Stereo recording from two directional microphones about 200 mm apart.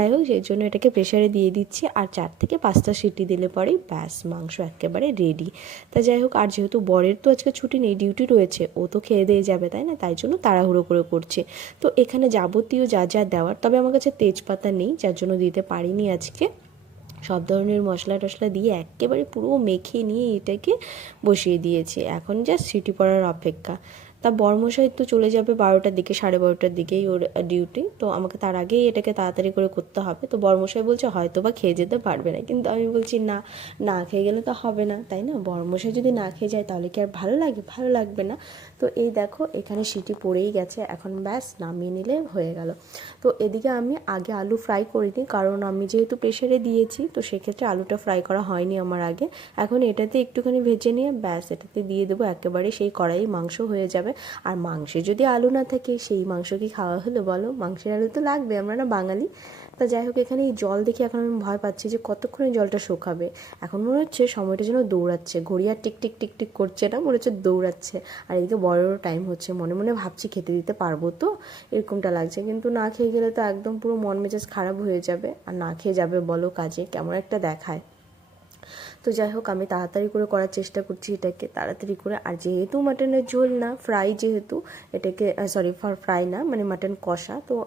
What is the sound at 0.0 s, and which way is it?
Speech, 35° right (ahead or behind).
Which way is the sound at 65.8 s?
20° right (ahead or behind).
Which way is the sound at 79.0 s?
20° right (ahead or behind).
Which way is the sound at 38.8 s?
15° right (ahead or behind).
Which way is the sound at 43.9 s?
20° right (ahead or behind).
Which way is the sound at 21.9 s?
35° right (ahead or behind).